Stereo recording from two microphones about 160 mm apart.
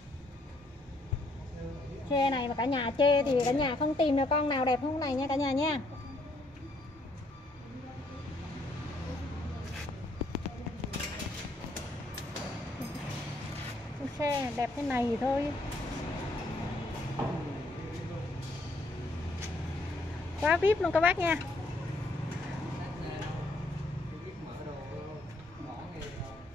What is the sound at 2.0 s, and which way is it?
A woman's voice, 25° left (ahead or behind).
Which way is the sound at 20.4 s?
5° right (ahead or behind).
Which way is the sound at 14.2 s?
15° right (ahead or behind).